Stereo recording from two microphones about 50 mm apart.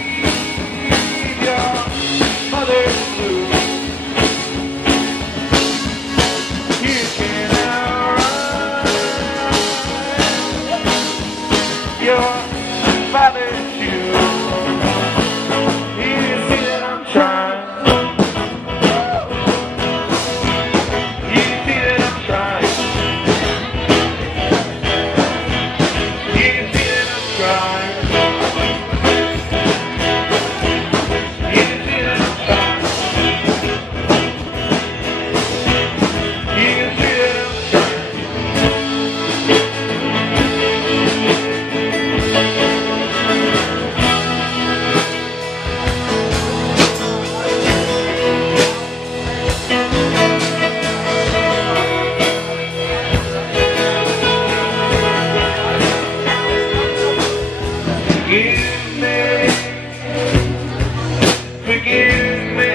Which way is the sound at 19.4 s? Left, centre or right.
Left.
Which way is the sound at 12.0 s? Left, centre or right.
Left.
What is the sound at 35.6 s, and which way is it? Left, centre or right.
Music, left.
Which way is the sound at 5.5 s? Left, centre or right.
Centre.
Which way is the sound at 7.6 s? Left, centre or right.
Left.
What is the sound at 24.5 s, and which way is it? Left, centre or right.
Music, centre.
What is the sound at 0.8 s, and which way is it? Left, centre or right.
Music, left.